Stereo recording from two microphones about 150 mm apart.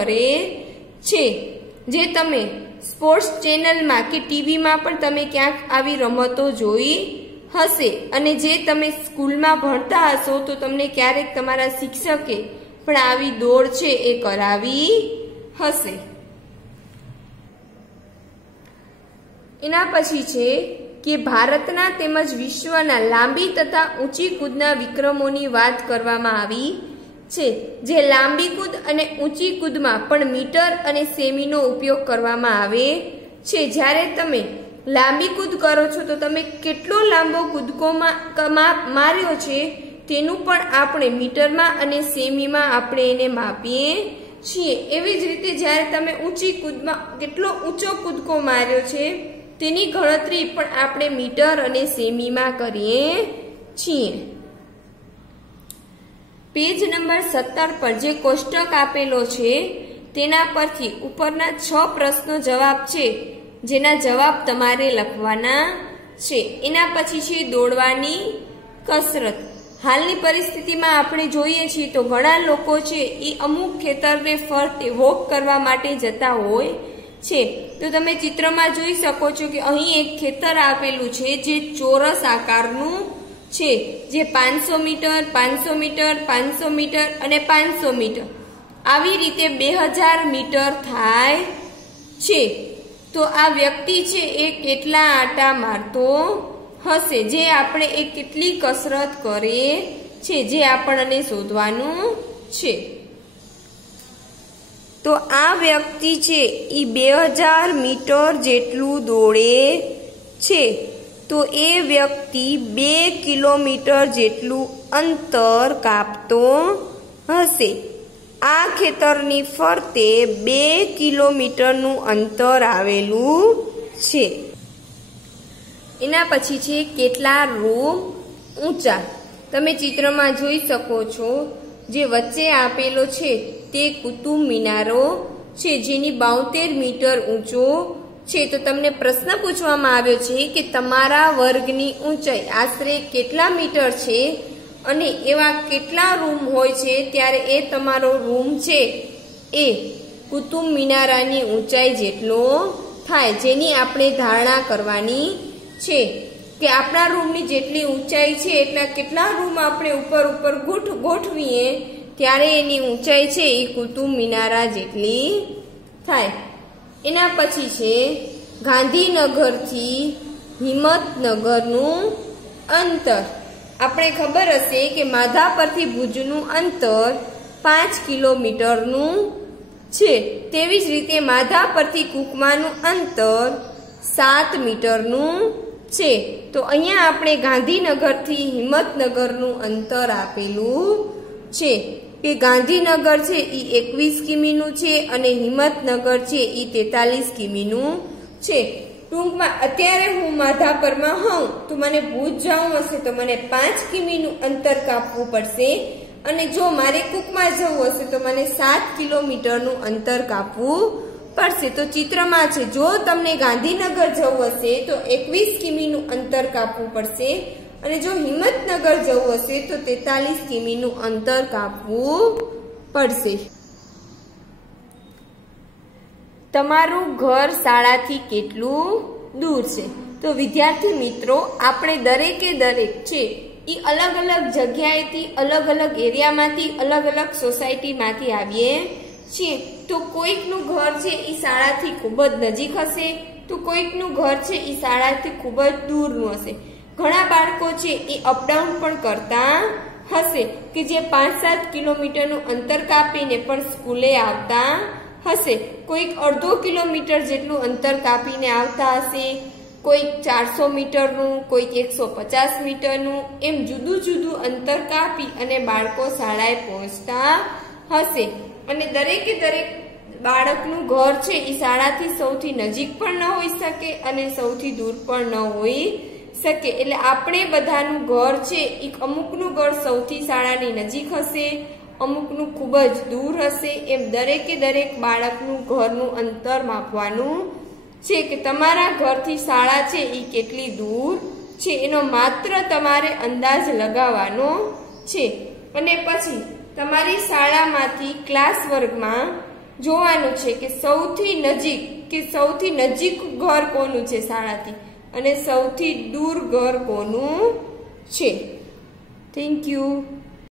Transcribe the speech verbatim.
કરે છે। જે તમે સ્પોર્ટ્સ ચેનલમાં કે ટીવીમાં પણ તમે ક્યાંક આવી રમતો જોઈ હશે અને જે તમે સ્કૂલમાં ભણતા હશો તો તમને ક્યારેક તમારા શિક્ષકે પણ આવી દોડ છે એ કરાવી હશે। એના પછી છે કે ભારતના તેમજ વિશ્વના લાંબી તથા ઊંચી કૂદના વિક્રમોની વાત કરવામાં આવી છે। જે લાંબી કૂદ અને ઊંચી કૂદમાં પણ મીટર અને સેમીનો ઉપયોગ કરવામાં આવે છે। જ્યારે તમે લાંબી કૂદ કરો છો તો તમે કેટલો લાંબો કૂદકો માર્યો છે તેનું પણ આપણે મીટરમાં અને સેમીમાં આપણે એને માપીએ છીએ। એવી જ રીતે જ્યારે તમે ઊંચી કૂદમાં કેટલો ઊંચો કૂદકો માર્યો છે તેની ગણતરી પણ આપણે મીટર અને સેમીમાં કરીએ છીએ। પેજ નંબર સત્તર પર જે કોષ્ટક આપેલો છે તેના પરથી ઉપરના છ પ્રશ્નો જવાબ છે જેના જવાબ તમારે લખવાના છે। એના પછી છે દોડવાની કસરત। હાલની પરિસ્થિતિમાં આપણે જોઈએ છીએ તો ઘણા લોકો છે એ અમુક ખેતરને ફરતે વોક કરવા માટે જતા હોય છે। તો તમે ચિત્રમાં જોઈ શકો છો કે અહીં એક ખેતર આપેલું છે જે ચોરસ આકારનું છે, જે પાંચસો મીટર પાંચસો મીટર પાંચસો મીટર અને પાંચસો મીટર આવી રીતે બે હજાર મીટર થાય છે। તો આ વ્યક્તિ છે એ કેટલા આંટા મારતો હશે, જે આપણે એ કેટલી કસરત કરે છે, જે આપણને શોધવાનું છે। તો આ વ્યક્તિ છે એ બે હજાર મીટર જેટલું દોડે છે। તો એ વ્યક્તિ બે કિલોમીટર જેટલું અંતર કાપતો હશે। આ ખેતરની ફરતે બે કિલોમીટરનું અંતર આવેલું છે। એના પછી છે કેટલા રૂમ ઊંચા। તમે ચિત્રમાં જોઈ શકો છો જે વચ્ચે આપેલો છે તે કુતુબ મિનારો છે જેની બાઉતેર મીટર ઊંચો છે। તો તમને પ્રશ્ન પૂછવામાં આવ્યો છે કે તમારા વર્ગની ઊંચાઈ આશરે કેટલા મીટર છે અને એવા કેટલા રૂમ હોય છે, ત્યારે એ તમારો રૂમ છે એ કુતુબ મિનારાની ઊંચાઈ જેટલો થાય, જેની આપણે ધારણા કરવાની છે કે આપણા રૂમની જેટલી ઊંચાઈ છે એટલા કેટલા રૂમ આપણે ઉપર ઉપર ગોઠ ગોઠવીએ ત્યારે એની ઊંચાઈ છે એ કુતુબ મિનારા જેટલી થાય। એના પછી છે ગાંધીનગરથી હિંમતનગરનું અંતર। આપણે ખબર હશે કે માધા પરથી ભુજનું અંતર પાંચ કિલોમીટરનું છે, તેવી જ રીતે માધા પરથી કુકમાનું અંતર સાત મીટરનું છે। તો અહીંયા આપણે ગાંધીનગરથી હિંમતનગરનું અંતર આપેલું છે કે ગાંધીનગર છે એ એકવીસ કિમીનું છે અને હિંમતનગર છે એ તેતાલીસ કિમીનું છે। ટૂંકમાં અત્યારે હું માધાપરમાં હોઉં તો મને ભુજ જવું હશે તો મને પાંચ કિમીનું અંતર કાપવું પડશે અને જો મારે કુકમા જવું હશે તો મને સાત કિલોમીટરનું અંતર કાપવું પડશે। તો ચિત્રમાં છે જો તમને ગાંધીનગર જવું હશે તો એકવીસ કિમીનું અંતર કાપવું પડશે અને જો હિંમતનગર જવું હશે તો તેતાલીસ કિમીનું અંતર કાપવું પડશે। તમારું ઘર શાળાથી કેટલું દૂર છે? તો વિદ્યાર્થી મિત્રો, આપણે દરેકે દરેક છે એ અલગ અલગ જગ્યાએથી, અલગ અલગ એરિયામાંથી, અલગ અલગ સોસાયટીમાંથી આવીએ છીએ। તો કોઈકનું ઘર છે એ શાળાથી ખૂબ જ નજીક હશે તો કોઈકનું ઘર છે એ શાળાથી ખૂબ જ દૂરનું હશે। ઘણા બાળકો છે એ અપડાઉન પણ કરતા હશે કે જે પાંચ સાત કિલોમીટરનું અંતર કાપીને પણ સ્કૂલે આવતા હશે। કોઈક અડધો કિલોમીટર જેટલું અંતર કાપીને આવતા હશે, કોઈક ચારસો મીટરનું, કોઈક એકસો પચાસ મીટરનું, એમ જુદું જુદું અંતર કાપી અને બાળકો શાળાએ પહોંચતા હશે। અને દરેકે દરેક બાળકનું ઘર છે એ શાળાથી સૌથી નજીક પણ ન હોઈ શકે અને સૌથી દૂર પણ ન હોઈ શકે। એટલે આપણે બધાનું ઘર છે એ અમુકનું ઘર સૌથી શાળાની નજીક હશે, અમુકનું ખૂબ જ દૂર હશે। એમ દરેકે દરેક બાળકનું ઘરનું અંતર માપવાનું છે કે તમારા ઘરથી શાળા છે એ કેટલી દૂર છે, એનો માત્ર તમારે અંદાજ લગાવવાનો છે। અને પછી તમારી શાળામાંથી ક્લાસ વર્ગમાં જોવાનું છે કે સૌથી નજીક કે સૌથી નજીક ઘર કોનું છે શાળાથી અને સૌથી દૂર ઘર કોનું છે। Thank you.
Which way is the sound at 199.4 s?
35° left (ahead or behind).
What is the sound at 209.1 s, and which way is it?
A woman's voice, 20° left (ahead or behind).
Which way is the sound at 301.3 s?
35° left (ahead or behind).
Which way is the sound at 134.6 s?
25° left (ahead or behind).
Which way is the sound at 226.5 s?
5° left (ahead or behind).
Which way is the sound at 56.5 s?
30° left (ahead or behind).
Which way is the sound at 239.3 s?
35° left (ahead or behind).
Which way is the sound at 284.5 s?
35° left (ahead or behind).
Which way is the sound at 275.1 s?
35° left (ahead or behind).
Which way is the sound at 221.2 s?
20° left (ahead or behind).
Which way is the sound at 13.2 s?
25° left (ahead or behind).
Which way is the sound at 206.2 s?
35° left (ahead or behind).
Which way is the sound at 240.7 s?
55° left (ahead or behind).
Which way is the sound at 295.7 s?
50° left (ahead or behind).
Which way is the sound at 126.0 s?
10° left (ahead or behind).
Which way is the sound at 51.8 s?
25° left (ahead or behind).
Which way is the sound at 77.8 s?
30° left (ahead or behind).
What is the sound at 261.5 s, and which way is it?
A woman's voice, 30° left (ahead or behind).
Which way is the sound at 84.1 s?
40° left (ahead or behind).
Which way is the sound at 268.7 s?
50° left (ahead or behind).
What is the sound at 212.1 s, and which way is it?
A woman's voice, 25° left (ahead or behind).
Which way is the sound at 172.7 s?
35° left (ahead or behind).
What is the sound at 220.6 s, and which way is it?
A woman's voice, 10° left (ahead or behind).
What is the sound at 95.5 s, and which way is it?
A woman's voice, 30° left (ahead or behind).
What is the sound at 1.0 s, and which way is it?
A woman's voice, 35° left (ahead or behind).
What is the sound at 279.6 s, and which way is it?
A woman's voice, 35° left (ahead or behind).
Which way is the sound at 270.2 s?
50° left (ahead or behind).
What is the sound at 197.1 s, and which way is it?
A woman's voice, centre (ahead or behind).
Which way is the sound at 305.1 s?
35° left (ahead or behind).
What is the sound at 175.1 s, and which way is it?
A woman's voice, 20° left (ahead or behind).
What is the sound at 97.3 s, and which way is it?
A woman's voice, 30° left (ahead or behind).